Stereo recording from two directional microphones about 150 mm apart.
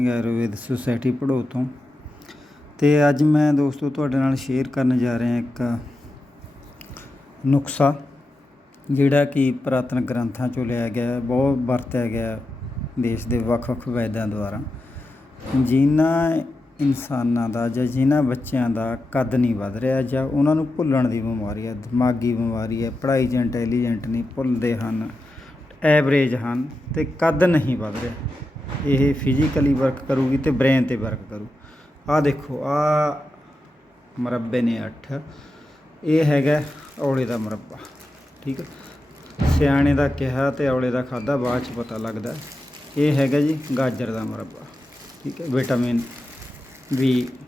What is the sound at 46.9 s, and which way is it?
Speech, 20° right (ahead or behind).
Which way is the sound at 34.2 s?
Centre (ahead or behind).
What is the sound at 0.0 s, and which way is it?
Speech, 5° right (ahead or behind).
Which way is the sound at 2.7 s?
5° right (ahead or behind).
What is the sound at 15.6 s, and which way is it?
Speech, 15° left (ahead or behind).